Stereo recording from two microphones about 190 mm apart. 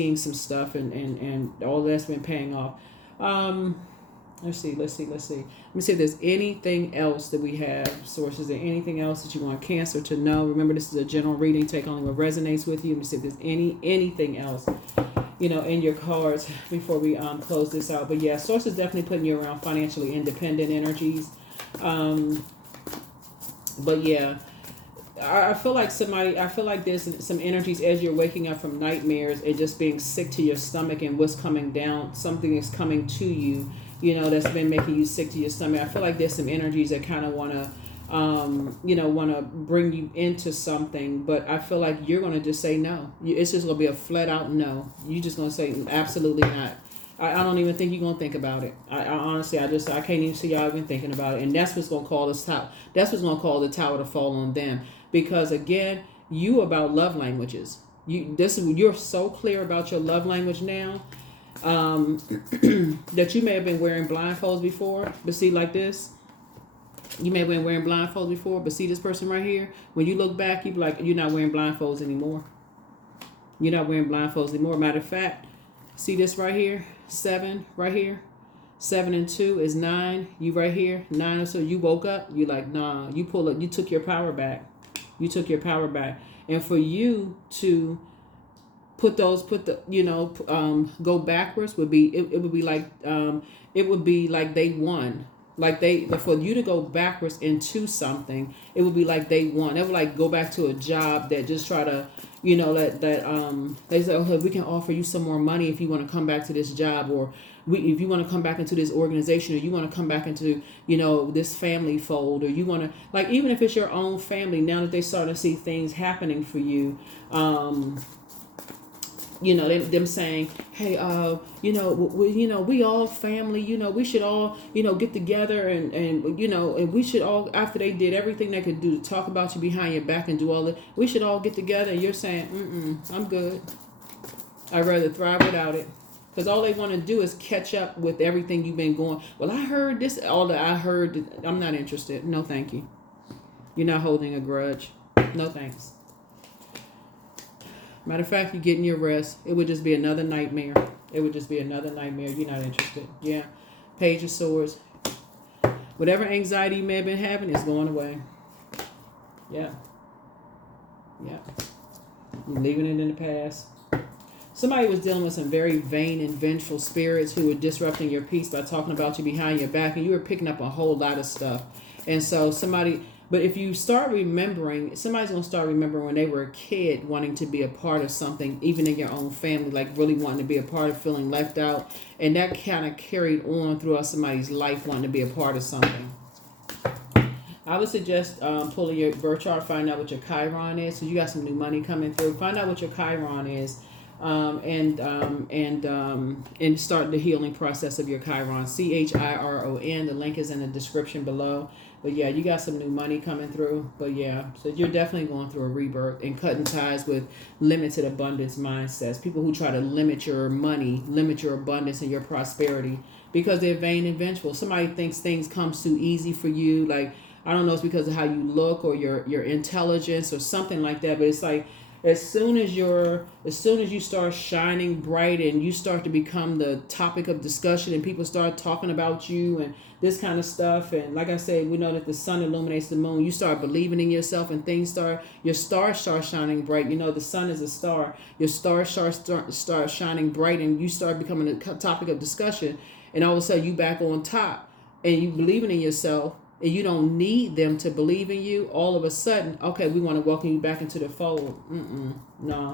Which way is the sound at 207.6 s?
45° left (ahead or behind).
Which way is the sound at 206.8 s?
45° left (ahead or behind).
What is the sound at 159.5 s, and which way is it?
Speech, 35° left (ahead or behind).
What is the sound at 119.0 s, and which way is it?
Speech, 35° left (ahead or behind).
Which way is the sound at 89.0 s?
40° left (ahead or behind).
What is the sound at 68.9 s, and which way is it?
Speech, 40° left (ahead or behind).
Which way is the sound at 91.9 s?
40° left (ahead or behind).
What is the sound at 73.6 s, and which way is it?
Speech, 40° left (ahead or behind).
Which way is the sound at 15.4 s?
35° left (ahead or behind).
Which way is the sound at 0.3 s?
40° left (ahead or behind).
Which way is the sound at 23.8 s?
40° left (ahead or behind).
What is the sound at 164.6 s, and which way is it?
Speech, 35° left (ahead or behind).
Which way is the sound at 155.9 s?
40° left (ahead or behind).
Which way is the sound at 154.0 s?
35° left (ahead or behind).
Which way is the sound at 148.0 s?
40° left (ahead or behind).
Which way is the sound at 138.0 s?
40° left (ahead or behind).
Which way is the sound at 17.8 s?
35° left (ahead or behind).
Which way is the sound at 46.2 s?
40° left (ahead or behind).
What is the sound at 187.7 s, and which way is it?
Speech, 35° left (ahead or behind).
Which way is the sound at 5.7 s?
45° left (ahead or behind).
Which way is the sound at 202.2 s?
35° left (ahead or behind).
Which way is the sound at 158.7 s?
15° left (ahead or behind).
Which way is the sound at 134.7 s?
40° left (ahead or behind).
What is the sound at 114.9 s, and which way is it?
Speech, 40° left (ahead or behind).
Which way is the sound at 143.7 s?
45° left (ahead or behind).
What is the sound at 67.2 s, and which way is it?
Speech, 40° left (ahead or behind).